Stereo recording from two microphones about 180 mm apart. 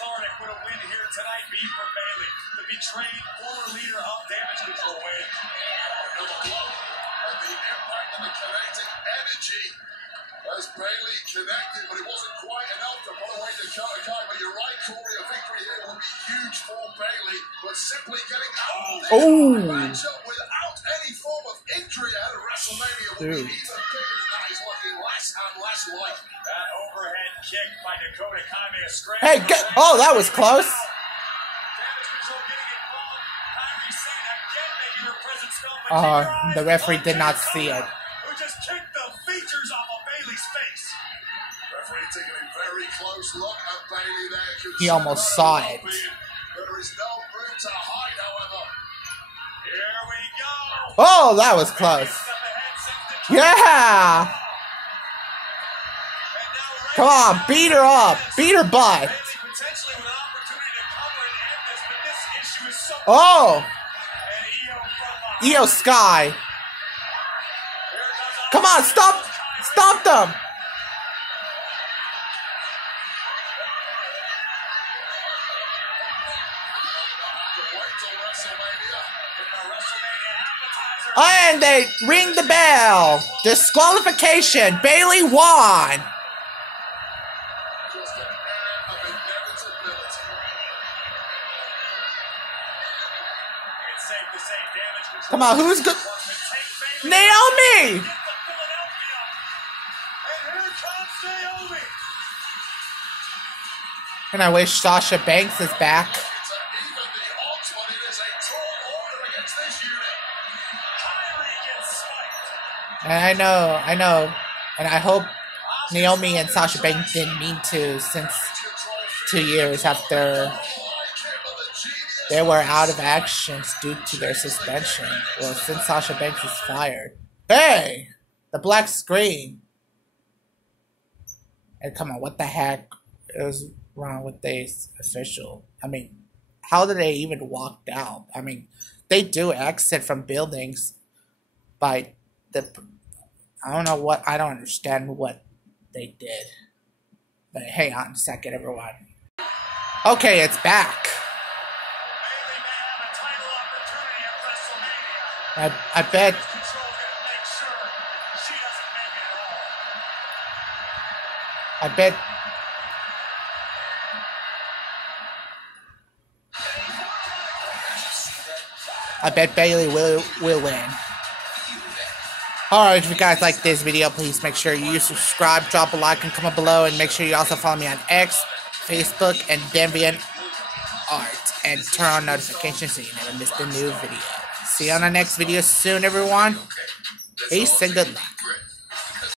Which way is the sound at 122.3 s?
Centre (ahead or behind).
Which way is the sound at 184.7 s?
Centre (ahead or behind).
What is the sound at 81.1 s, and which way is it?
Speech, centre (ahead or behind).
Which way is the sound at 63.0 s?
Centre (ahead or behind).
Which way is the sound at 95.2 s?
Centre (ahead or behind).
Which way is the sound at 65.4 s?
Centre (ahead or behind).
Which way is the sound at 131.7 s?
Centre (ahead or behind).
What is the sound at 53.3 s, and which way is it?
Speech, centre (ahead or behind).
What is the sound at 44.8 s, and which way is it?
Speech, centre (ahead or behind).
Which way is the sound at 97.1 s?
Centre (ahead or behind).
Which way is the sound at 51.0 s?
Centre (ahead or behind).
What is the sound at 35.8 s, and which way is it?
Speech, centre (ahead or behind).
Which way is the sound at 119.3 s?
Centre (ahead or behind).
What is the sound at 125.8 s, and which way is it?
Speech, centre (ahead or behind).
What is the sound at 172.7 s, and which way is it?
Speech, 5° right (ahead or behind).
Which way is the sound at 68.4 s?
Centre (ahead or behind).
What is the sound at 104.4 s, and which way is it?
A woman's voice, centre (ahead or behind).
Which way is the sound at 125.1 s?
15° left (ahead or behind).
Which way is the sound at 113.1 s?
Centre (ahead or behind).